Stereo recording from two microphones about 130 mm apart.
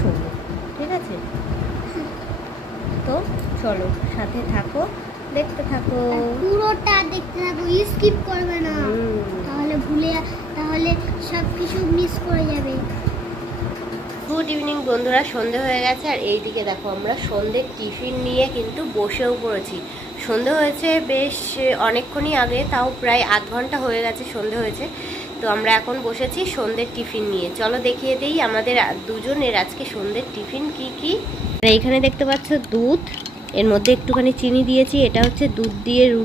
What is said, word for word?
ঠিক আছে? তো চলো সাথে থাকো, দেখতে থাকো, পুরোটা দেখতে থাকো, স্কিপ করবে না, তাহলে ভুলে তাহলে সব কিছু মিস করে যাবে। গুড ইভিনিং বন্ধুরা, সন্ধে হয়ে গেছে আর এইদিকে দেখো আমরা সন্ধ্যের টিফিন নিয়ে কিন্তু বসেও পড়েছি। সন্ধে হয়েছে বেশ অনেকক্ষণই আগে, তাও প্রায় আধ ঘন্টা হয়ে গেছে সন্ধে হয়েছে। তো আমরা এখন বসেছি সন্ধ্যের টিফিন নিয়ে। চলো দেখিয়ে দিই আমাদের দুজনের আজকে সন্ধ্যের টিফিন কি কি। এইখানে দেখতে পাচ্ছ দুধ, এর মধ্যে একটুখানি চিনি দিয়েছি। এটা হচ্ছে দুধ দিয়ে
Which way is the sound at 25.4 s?
10° left (ahead or behind).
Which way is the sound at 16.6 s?
30° right (ahead or behind).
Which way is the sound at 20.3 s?
5° left (ahead or behind).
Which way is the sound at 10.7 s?
35° right (ahead or behind).